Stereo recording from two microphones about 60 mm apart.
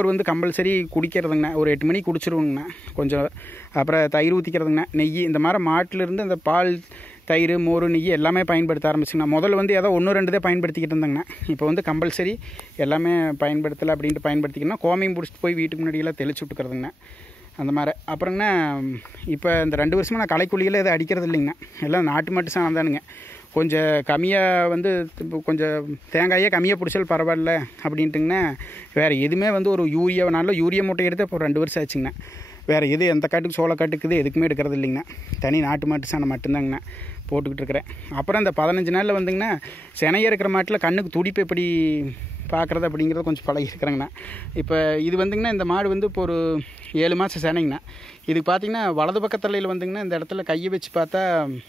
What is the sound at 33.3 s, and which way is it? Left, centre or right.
Speech, left.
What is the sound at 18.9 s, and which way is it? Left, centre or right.
Speech, left.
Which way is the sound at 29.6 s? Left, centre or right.
Centre.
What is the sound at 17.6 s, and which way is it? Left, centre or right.
Speech, centre.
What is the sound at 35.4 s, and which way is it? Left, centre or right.
Speech, left.